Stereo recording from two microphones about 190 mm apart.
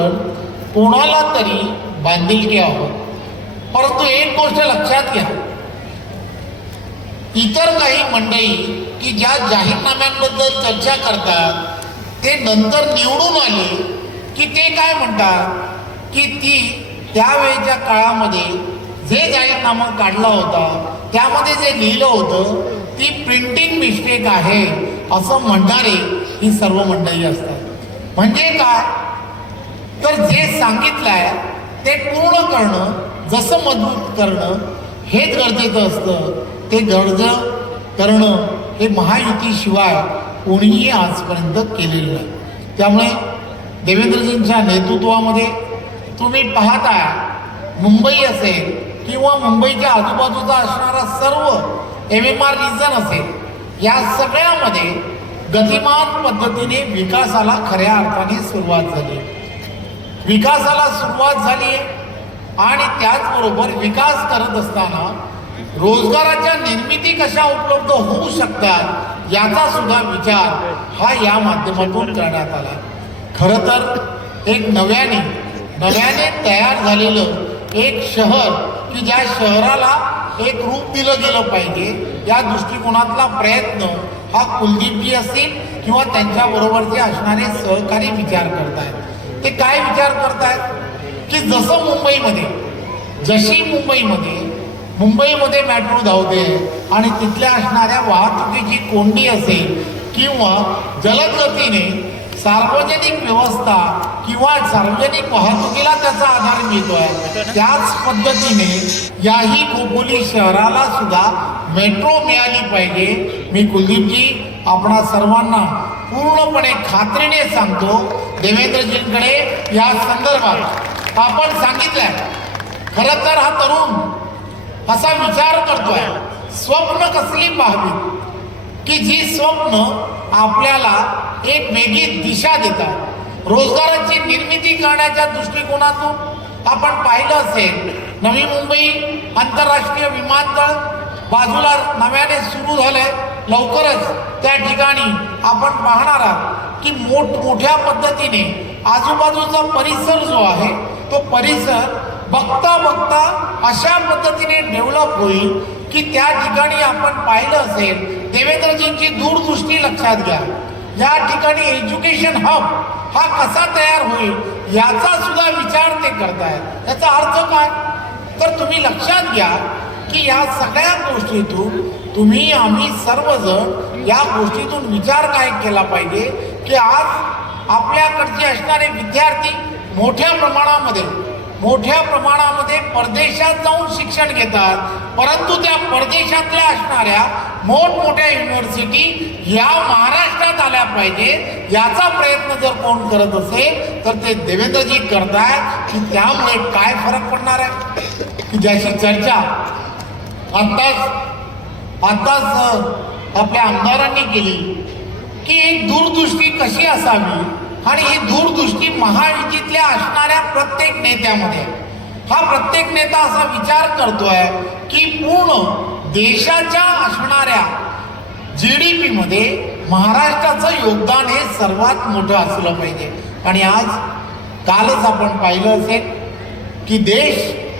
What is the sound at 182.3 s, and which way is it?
A man's voice, 30° left (ahead or behind).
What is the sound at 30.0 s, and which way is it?
A woman's voice, 30° left (ahead or behind).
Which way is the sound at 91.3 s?
25° left (ahead or behind).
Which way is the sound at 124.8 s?
30° left (ahead or behind).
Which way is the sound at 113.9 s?
25° left (ahead or behind).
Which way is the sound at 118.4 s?
30° left (ahead or behind).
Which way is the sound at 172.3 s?
30° left (ahead or behind).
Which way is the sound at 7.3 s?
30° left (ahead or behind).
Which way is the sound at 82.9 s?
25° left (ahead or behind).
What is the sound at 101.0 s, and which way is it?
A man's voice, 25° left (ahead or behind).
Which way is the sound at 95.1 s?
25° left (ahead or behind).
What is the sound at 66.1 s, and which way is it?
A man's voice, 25° left (ahead or behind).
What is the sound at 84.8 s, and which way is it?
A man's voice, 25° left (ahead or behind).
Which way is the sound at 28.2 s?
25° left (ahead or behind).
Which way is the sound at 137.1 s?
30° left (ahead or behind).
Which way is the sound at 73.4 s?
30° left (ahead or behind).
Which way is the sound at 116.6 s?
25° left (ahead or behind).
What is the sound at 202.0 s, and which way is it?
A man's voice, 25° left (ahead or behind).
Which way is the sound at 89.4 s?
25° left (ahead or behind).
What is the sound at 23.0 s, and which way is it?
A woman's voice, 30° left (ahead or behind).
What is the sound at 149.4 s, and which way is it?
A man's voice, 25° left (ahead or behind).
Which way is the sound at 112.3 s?
30° left (ahead or behind).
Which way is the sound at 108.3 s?
35° left (ahead or behind).